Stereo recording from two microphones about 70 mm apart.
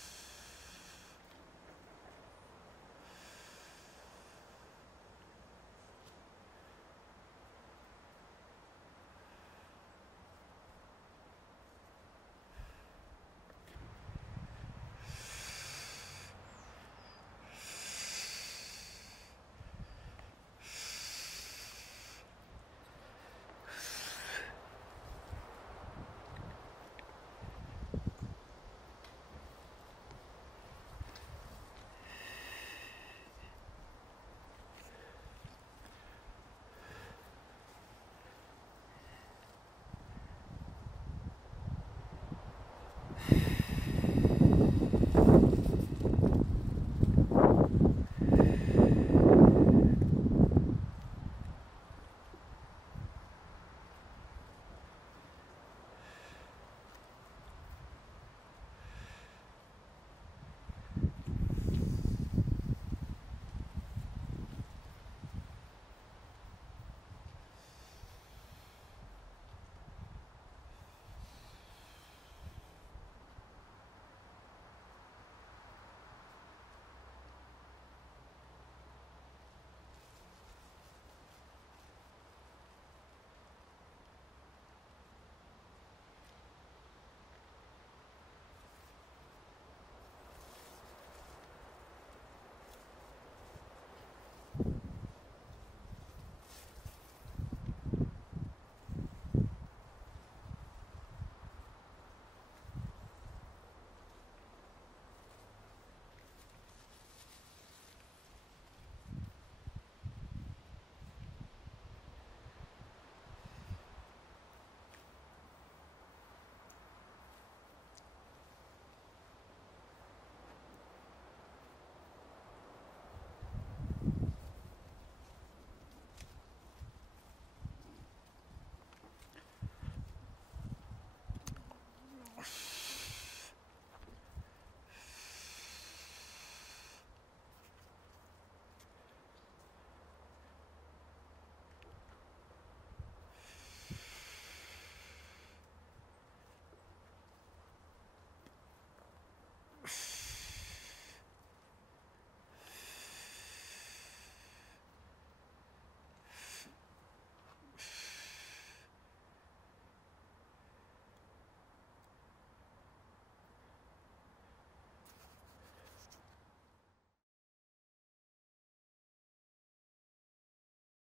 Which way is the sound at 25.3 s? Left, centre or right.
Centre.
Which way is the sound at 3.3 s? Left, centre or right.
Centre.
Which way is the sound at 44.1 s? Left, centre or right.
Centre.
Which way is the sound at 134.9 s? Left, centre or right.
Centre.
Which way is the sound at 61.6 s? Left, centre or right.
Left.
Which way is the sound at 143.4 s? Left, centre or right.
Centre.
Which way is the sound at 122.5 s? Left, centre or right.
Centre.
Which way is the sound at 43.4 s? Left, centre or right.
Centre.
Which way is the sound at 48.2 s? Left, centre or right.
Centre.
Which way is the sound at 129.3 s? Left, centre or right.
Centre.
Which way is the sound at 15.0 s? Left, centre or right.
Centre.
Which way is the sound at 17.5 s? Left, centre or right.
Centre.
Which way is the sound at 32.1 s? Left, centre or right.
Centre.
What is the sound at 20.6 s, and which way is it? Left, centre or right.
Snort, centre.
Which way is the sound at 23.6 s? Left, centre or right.
Centre.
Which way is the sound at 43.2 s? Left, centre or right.
Centre.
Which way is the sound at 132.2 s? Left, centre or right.
Centre.